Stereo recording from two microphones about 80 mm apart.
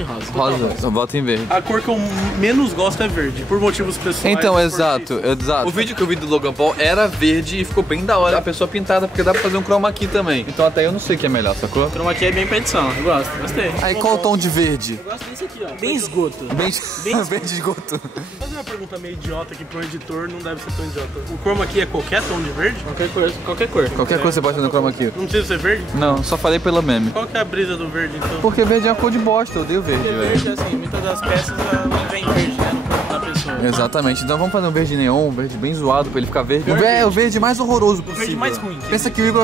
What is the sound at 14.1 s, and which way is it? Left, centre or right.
Music, right.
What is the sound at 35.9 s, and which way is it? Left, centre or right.
Speech, centre.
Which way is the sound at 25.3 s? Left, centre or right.
Centre.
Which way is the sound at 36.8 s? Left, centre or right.
Right.